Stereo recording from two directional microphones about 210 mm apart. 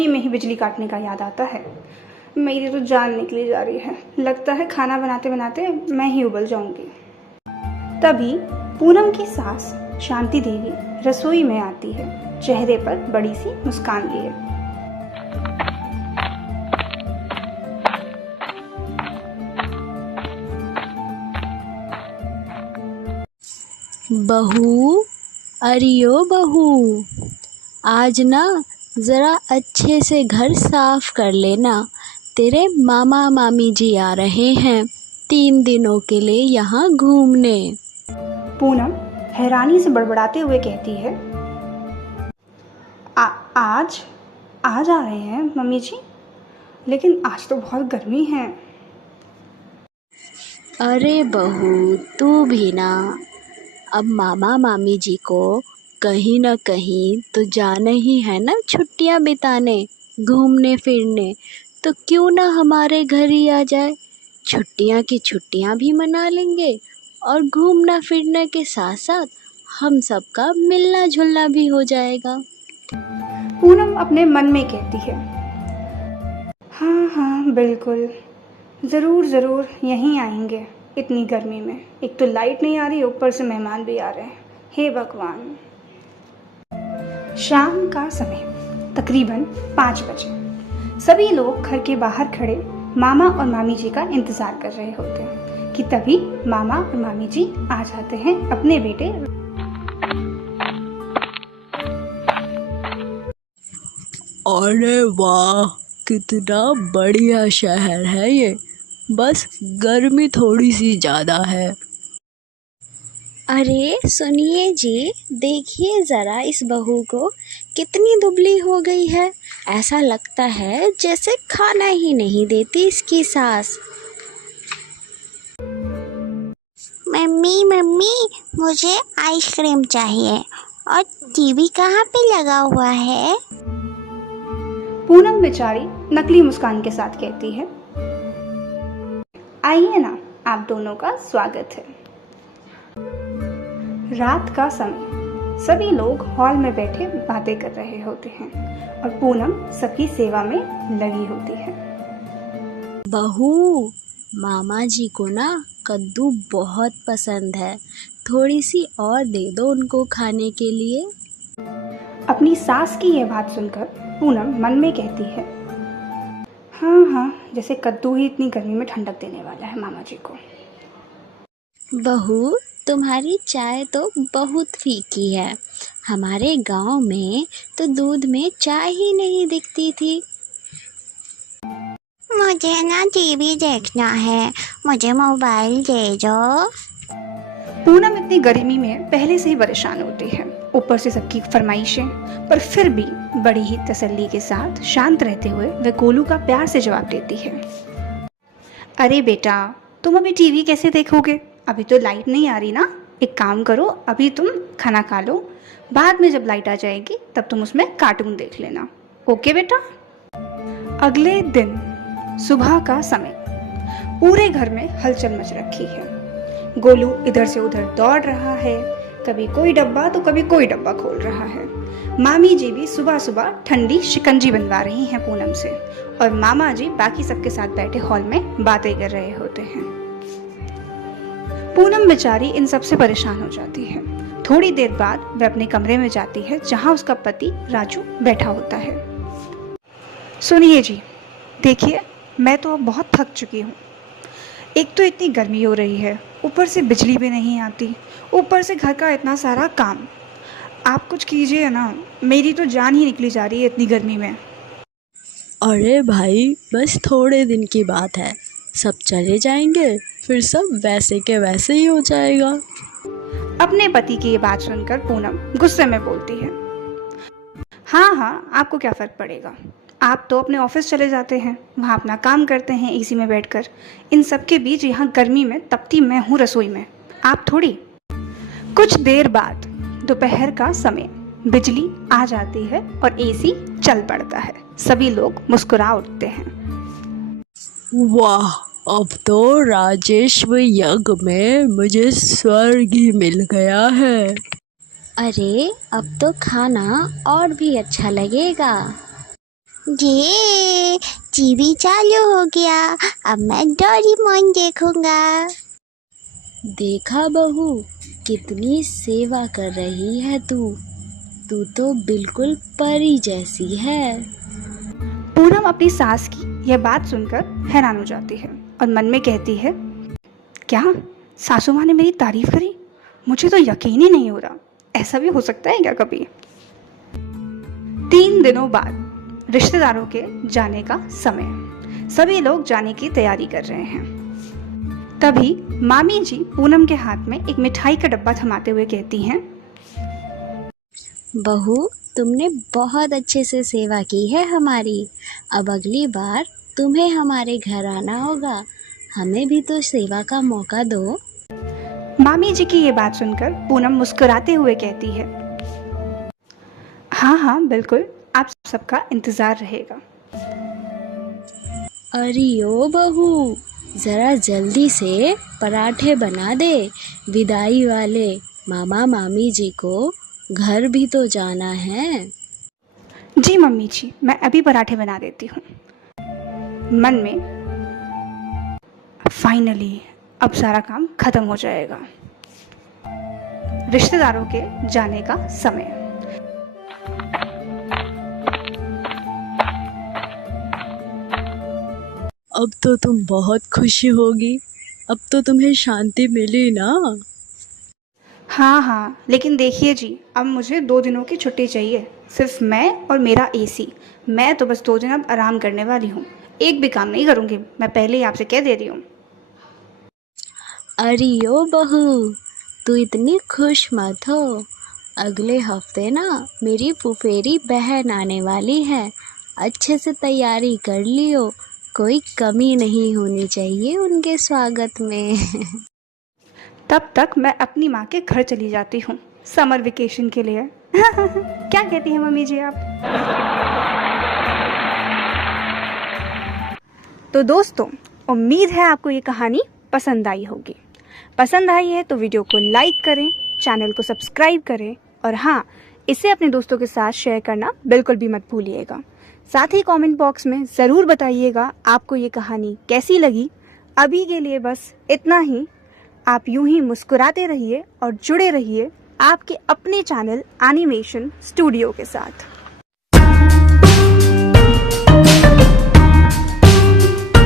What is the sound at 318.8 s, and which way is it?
A child's voice, 50° right (ahead or behind).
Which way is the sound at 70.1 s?
55° right (ahead or behind).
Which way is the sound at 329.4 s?
45° right (ahead or behind).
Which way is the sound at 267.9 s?
50° right (ahead or behind).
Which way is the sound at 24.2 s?
50° right (ahead or behind).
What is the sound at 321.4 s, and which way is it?
A child's voice, 50° right (ahead or behind).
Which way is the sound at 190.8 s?
45° right (ahead or behind).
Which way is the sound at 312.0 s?
35° right (ahead or behind).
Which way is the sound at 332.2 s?
50° right (ahead or behind).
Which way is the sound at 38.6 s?
10° left (ahead or behind).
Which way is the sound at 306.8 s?
45° right (ahead or behind).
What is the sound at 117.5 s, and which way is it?
Speech, 40° right (ahead or behind).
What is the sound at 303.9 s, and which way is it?
A child's voice, 50° right (ahead or behind).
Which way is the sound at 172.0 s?
45° right (ahead or behind).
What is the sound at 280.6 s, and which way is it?
A child's voice, 50° right (ahead or behind).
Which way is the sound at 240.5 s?
50° right (ahead or behind).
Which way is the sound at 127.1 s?
60° right (ahead or behind).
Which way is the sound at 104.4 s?
50° right (ahead or behind).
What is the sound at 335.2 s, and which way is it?
A woman's voice, 50° right (ahead or behind).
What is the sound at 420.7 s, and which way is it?
A woman's voice, 50° right (ahead or behind).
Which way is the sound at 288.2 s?
55° right (ahead or behind).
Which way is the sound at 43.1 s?
Centre (ahead or behind).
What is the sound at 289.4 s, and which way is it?
Speech, 45° right (ahead or behind).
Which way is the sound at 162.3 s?
Centre (ahead or behind).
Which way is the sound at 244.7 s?
45° right (ahead or behind).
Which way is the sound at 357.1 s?
50° right (ahead or behind).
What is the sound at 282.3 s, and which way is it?
A child's voice, 50° right (ahead or behind).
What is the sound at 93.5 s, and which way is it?
A woman's voice, 10° right (ahead or behind).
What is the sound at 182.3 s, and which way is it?
A child's voice, 55° right (ahead or behind).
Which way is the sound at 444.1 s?
Centre (ahead or behind).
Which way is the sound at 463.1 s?
Centre (ahead or behind).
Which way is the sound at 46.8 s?
Centre (ahead or behind).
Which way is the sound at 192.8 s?
50° right (ahead or behind).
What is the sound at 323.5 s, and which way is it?
A child's voice, 50° right (ahead or behind).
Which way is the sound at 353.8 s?
50° right (ahead or behind).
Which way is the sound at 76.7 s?
10° right (ahead or behind).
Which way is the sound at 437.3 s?
10° right (ahead or behind).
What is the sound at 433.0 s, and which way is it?
Music, centre (ahead or behind).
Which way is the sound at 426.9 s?
50° right (ahead or behind).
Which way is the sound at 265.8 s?
55° right (ahead or behind).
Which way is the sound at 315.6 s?
50° right (ahead or behind).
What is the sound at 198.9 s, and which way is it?
A woman's voice, 45° right (ahead or behind).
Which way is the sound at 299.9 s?
50° right (ahead or behind).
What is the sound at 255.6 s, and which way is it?
A woman's voice, 55° right (ahead or behind).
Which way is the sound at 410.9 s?
50° right (ahead or behind).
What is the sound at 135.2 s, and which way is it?
A woman's voice, 5° left (ahead or behind).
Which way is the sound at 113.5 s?
50° right (ahead or behind).